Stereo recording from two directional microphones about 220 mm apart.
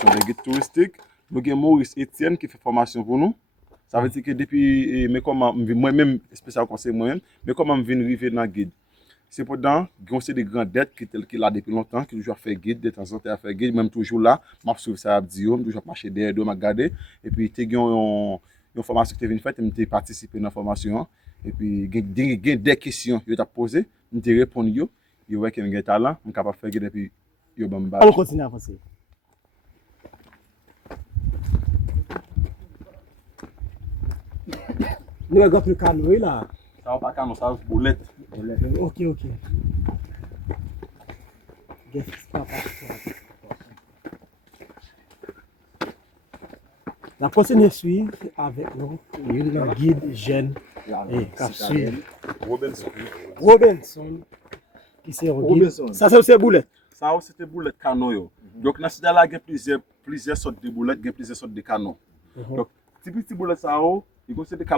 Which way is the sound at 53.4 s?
35° left (ahead or behind).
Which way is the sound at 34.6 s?
40° left (ahead or behind).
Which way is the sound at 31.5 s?
5° left (ahead or behind).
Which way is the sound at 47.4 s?
35° left (ahead or behind).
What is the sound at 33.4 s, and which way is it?
Vehicle, 20° left (ahead or behind).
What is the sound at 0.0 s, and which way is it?
Speech, 40° left (ahead or behind).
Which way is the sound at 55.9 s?
30° left (ahead or behind).